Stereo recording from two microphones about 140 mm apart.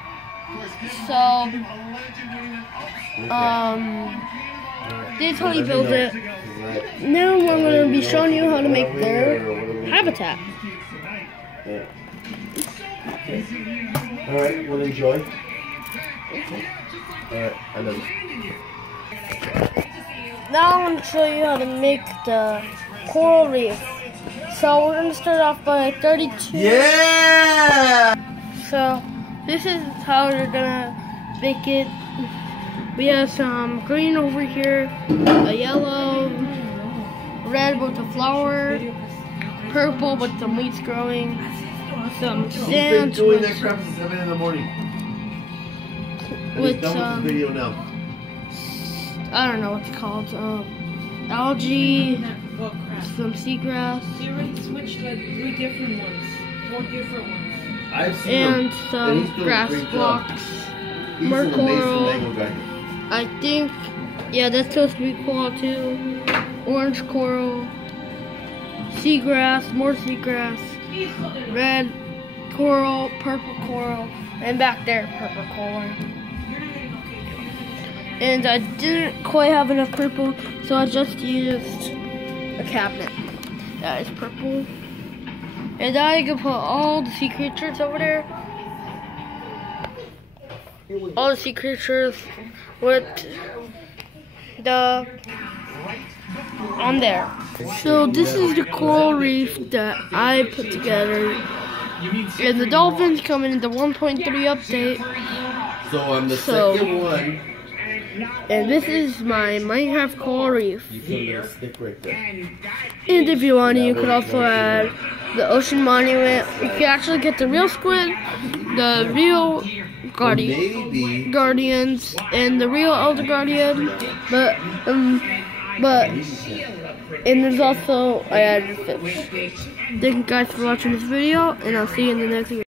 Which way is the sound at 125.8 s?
25° right (ahead or behind).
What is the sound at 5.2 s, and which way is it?
Speech, 20° right (ahead or behind).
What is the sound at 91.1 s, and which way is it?
Speech, 15° right (ahead or behind).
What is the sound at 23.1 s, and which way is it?
A woman's voice, 15° right (ahead or behind).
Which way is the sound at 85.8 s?
15° right (ahead or behind).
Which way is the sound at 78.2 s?
20° right (ahead or behind).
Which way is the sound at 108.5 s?
Centre (ahead or behind).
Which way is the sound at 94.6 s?
20° right (ahead or behind).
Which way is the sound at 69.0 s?
15° right (ahead or behind).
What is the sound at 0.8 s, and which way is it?
Speech, centre (ahead or behind).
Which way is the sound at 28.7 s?
10° right (ahead or behind).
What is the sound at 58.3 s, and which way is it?
Speech, 10° right (ahead or behind).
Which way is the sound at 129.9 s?
15° right (ahead or behind).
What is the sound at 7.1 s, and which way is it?
A woman's voice, 15° left (ahead or behind).